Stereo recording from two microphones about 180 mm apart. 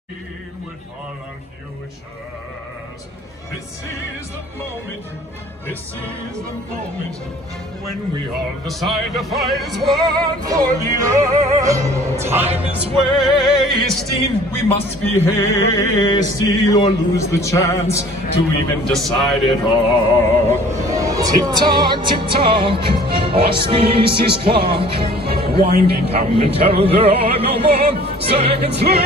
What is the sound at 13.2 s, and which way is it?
A man's voice, centre (ahead or behind).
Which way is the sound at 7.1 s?
5° left (ahead or behind).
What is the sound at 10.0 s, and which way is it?
Music, 20° right (ahead or behind).